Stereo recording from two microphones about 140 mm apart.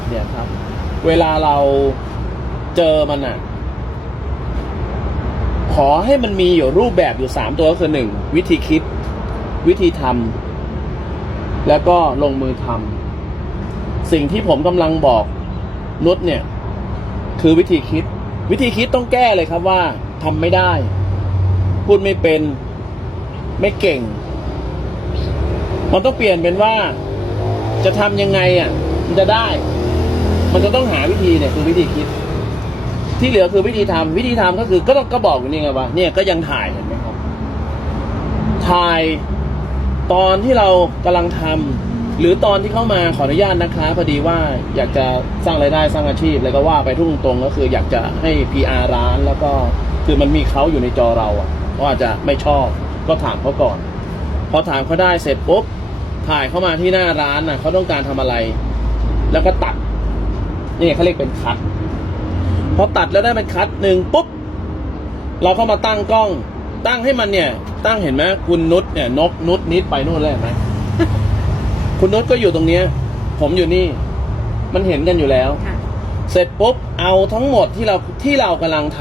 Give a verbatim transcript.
เนี่ยครับเวลาเราเจอมันอ่ะขอให้มันมีอยู่รูปแบบอยู่สามตัวก็คือหนึ่งวิธีคิดวิธีทำแล้วก็ลงมือทำสิ่งที่ผมกำลังบอกนุชเนี่ยคือวิธีคิดวิธีคิดต้องแก้เลยครับว่าทำไม่ได้พูดไม่เป็นไม่เก่งมันต้องเปลี่ยนเป็นว่าจะทำยังไงอ่ะมันจะได้มันจะต้องหาวิธีเนี่ยคือวิธีคิดที่เหลือคือวิธีทำวิธีทำก็คือก็ต้องก็บอกอยู่นี่ไงว่าเนี่ยก็ยังถ่ายเห็นไหมครับถ่ายตอนที่เรากำลังทำหรือตอนที่เข้ามาขออนุญาตนะคะพอดีว่าอยากจะสร้างรายได้สร้างอาชีพแล้วก็ว่าไปทุ่งตรงก็คืออยากจะให้ พี อาร์ ร้านแล้วก็คือมันมีเขาอยู่ในจอเราอ่ะเขาอาจจะไม่ชอบก็ถามเขาก่อนพอถามเขาได้เสร็จปุ๊บถ่ายเข้ามาที่หน้าร้านน่ะเขาต้องการทำอะไรแล้วก็ตัดนี่เขาเรียกเป็นคัทพอตัดแล้วได้เป็นคัทหนึ่งปุ๊บเราเข้ามาตั้งกล้องตั้งให้มันเนี่ยตั้งเห็นไหมคุณนุชเนี่ยนกนุชนิดไปนู่นเลยไหม คุณนุชก็อยู่ตรงเนี้ยผมอยู่นี่มันเห็นกันอยู่แล้วเสร็จปุ๊บเอาทั้งหมดที่เราที่เรากำลังทำ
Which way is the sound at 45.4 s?
Centre (ahead or behind).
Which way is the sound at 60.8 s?
Centre (ahead or behind).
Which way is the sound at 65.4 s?
Centre (ahead or behind).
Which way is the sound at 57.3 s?
40° left (ahead or behind).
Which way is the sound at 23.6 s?
Centre (ahead or behind).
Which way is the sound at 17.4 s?
Centre (ahead or behind).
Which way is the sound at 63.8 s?
Centre (ahead or behind).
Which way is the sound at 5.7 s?
Centre (ahead or behind).